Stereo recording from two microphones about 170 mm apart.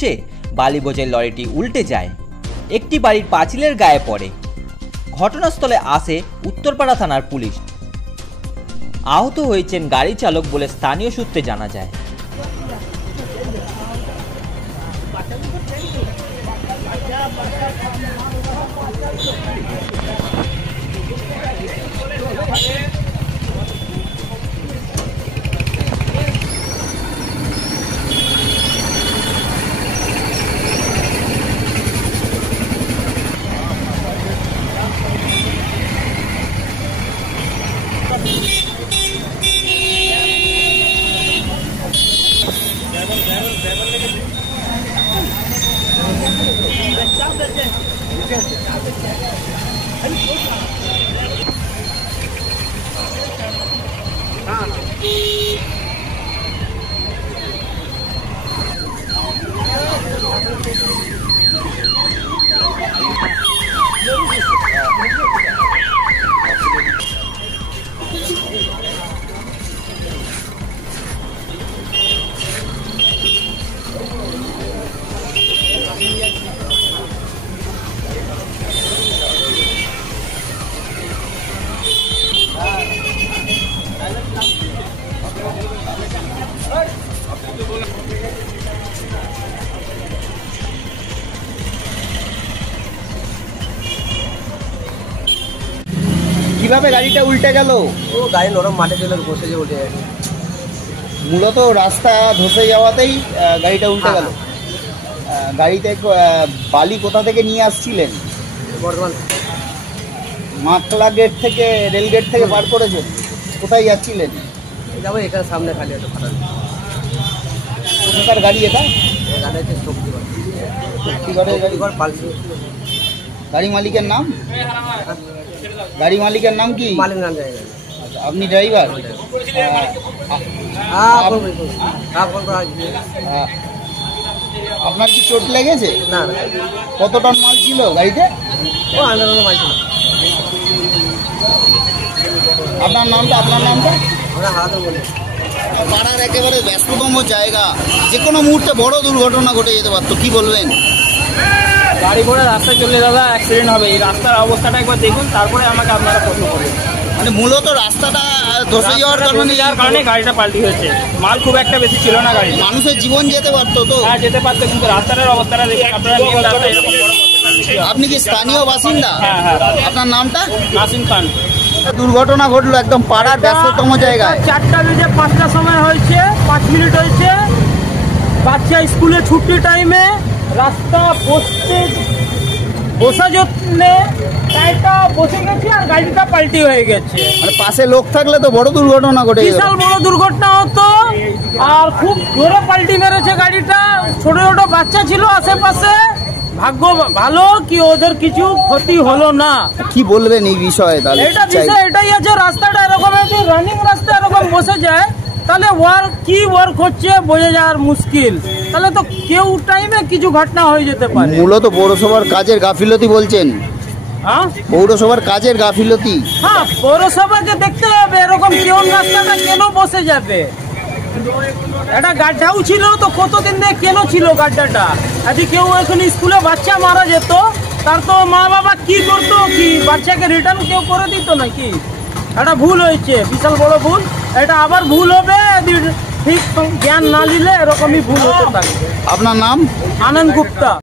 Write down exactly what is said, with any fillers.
বালি বোঝাই লরিটি উল্টে যায়, একটি বাড়ির পাঁচিলের গায়ে পড়ে। ঘটনাস্থলে আসে উত্তরপাড়া থানার পুলিশ। আহত হয়েছেন গাড়ি চালক বলে স্থানীয় সূত্রে জানা যায়। কিভাবে গাড়িটা উল্টে গেল? ও গাড়ি নরম মাঠে চলে বসে যে উল্টে গেছে। মূলত রাস্তা ধসে যাওয়াতেই গাড়িটা উল্টে গেল। গাড়িতে বালি কোথা থেকে নিয়ে আসছিলেন? বর্ধমান। মাকলা গেট থেকে, রেল গেট থেকে পার করেছেন? কোথায় যাচ্ছিলেন? যাবো এখানে সামনে খালি একটা ফাটা। কোথাকার গাড়ি এটা? গাড়ি হচ্ছে শক্তিগড়। শক্তিগড়ের গাড়ি। পালসি। গাড়ি মালিকের নাম? গাড়ি মালিকের নাম কি? মালিক নাম জানি না। আচ্ছা, আপনি ড্রাইভার? আপনার কি চোট লেগেছে? না। কত টন মাল ছিল গাড়িতে? ও আন্দাজ মাল ছিল। আপনার নামটা? আপনার নামটা? আমরা হারাতে বলি। পাড়ার একেবারে ব্যস্ততম জায়গা, যে কোনো মুহূর্তে বড় দুর্ঘটনা ঘটে যেতে পারতো, কি বলবেন? গাড়ি করে রাস্তায় চললে দাদা অ্যাক্সিডেন্ট হবে। এই রাস্তার অবস্থাটা একবার দেখুন, তারপরে আমাকে আপনারা প্রশ্ন করবেন। মানে মূলত রাস্তাটা ধসে যাওয়ার কারণে যার কারণে গাড়িটা পাল্টি হয়েছে। মাল খুব একটা বেশি ছিল না গাড়ি। মানুষের জীবন যেতে পারতো তো? হ্যাঁ যেতে পারতো, কিন্তু রাস্তাটার অবস্থাটা দেখে আপনারা নিয়ম রাস্তা এরকম বড়। আপনি কি স্থানীয় বাসিন্দা? হ্যাঁ হ্যাঁ। আপনার নামটা? নাসিম খান। দুর্ঘটনা ঘটলো একদম পাড়ার ব্যস্ততম জায়গায়। চারটা বেজে পাঁচটার সময় হয়েছে, পাঁচ মিনিট হয়েছে। বাচ্চা স্কুলে ছুটির টাইমে রাস্তা বসতে বসা জন্যে গাড়িটা বসে গেছে আর গাড়িটা পাল্টি হয়ে গেছে। মানে পাশে লোক থাকলে তো বড় দুর্ঘটনা ঘটে, বিশাল বড় দুর্ঘটনা হতো। আর খুব জোরে পাল্টি মেরেছে গাড়িটা। ছোট ছোট বাচ্চা ছিল আশেপাশে, ভাগ্য ভালো কি ওদের কিছু ক্ষতি হলো না। কি বলবেন এই বিষয়ে? তাহলে এটা বিষয় এটাই আছে, রাস্তাটা এরকম আছে, রানিং রাস্তা এরকম বসে যায়, তাহলে ওয়ার্ক কি ওয়ার্ক হচ্ছে বোঝা যাওয়ার মুশকিল। তাহলে তো কেউ টাইমে কিছু ঘটনা হয়ে যেতে পারে। মূলত পৌরসভার কাজের গাফিলতি বলছেন? হ্যাঁ পৌরসভার কাজের গাফিলতি। হ্যাঁ পৌরসভাকে দেখতে হবে এরকম কেমন রাস্তাটা কেন বসে যাবে। একটা গাড্ডাও ছিল তো কতদিন দিয়ে কেন ছিল গাড্ডাটা? যদি কেউ এখানে স্কুলে বাচ্চা মারা যেত তার তো মা বাবা কি করতো, কি বাচ্চাকে রিটার্ন কেউ করে দিত নাকি? এটা ভুল হয়েছে, বিশাল বড় ভুল। এটা আবার ভুল হবে ঠিক জ্ঞান না নিলে, এরকমই ভুল হতে থাকবে। আপনার নাম? আনন্দ গুপ্তা।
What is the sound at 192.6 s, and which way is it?
Speech, 30° left (ahead or behind).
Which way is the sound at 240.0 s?
25° left (ahead or behind).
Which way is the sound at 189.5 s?
30° left (ahead or behind).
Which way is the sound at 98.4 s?
15° left (ahead or behind).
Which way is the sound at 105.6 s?
40° right (ahead or behind).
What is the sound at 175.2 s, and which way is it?
Vehicle, 25° left (ahead or behind).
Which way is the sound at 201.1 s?
30° left (ahead or behind).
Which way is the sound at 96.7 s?
55° right (ahead or behind).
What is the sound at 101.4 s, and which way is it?
Speech, 50° right (ahead or behind).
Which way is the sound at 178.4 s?
25° left (ahead or behind).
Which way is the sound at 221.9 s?
25° left (ahead or behind).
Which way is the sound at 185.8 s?
35° left (ahead or behind).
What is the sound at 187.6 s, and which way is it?
A man's voice, 15° left (ahead or behind).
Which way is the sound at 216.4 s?
30° left (ahead or behind).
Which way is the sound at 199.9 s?
15° left (ahead or behind).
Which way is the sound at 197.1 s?
25° left (ahead or behind).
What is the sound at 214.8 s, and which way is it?
Speech, centre (ahead or behind).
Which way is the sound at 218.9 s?
25° left (ahead or behind).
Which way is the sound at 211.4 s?
5° left (ahead or behind).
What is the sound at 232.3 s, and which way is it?
Speech, 20° left (ahead or behind).